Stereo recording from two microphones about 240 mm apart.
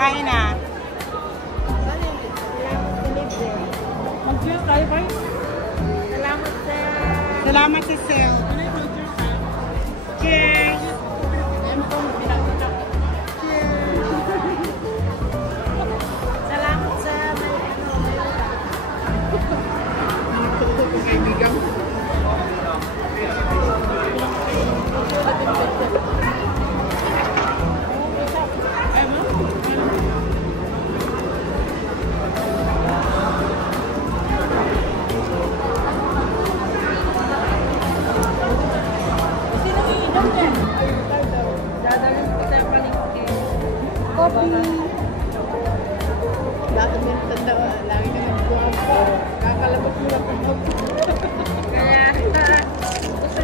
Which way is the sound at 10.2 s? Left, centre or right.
Left.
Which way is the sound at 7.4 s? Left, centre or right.
Left.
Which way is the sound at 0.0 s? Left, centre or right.
Centre.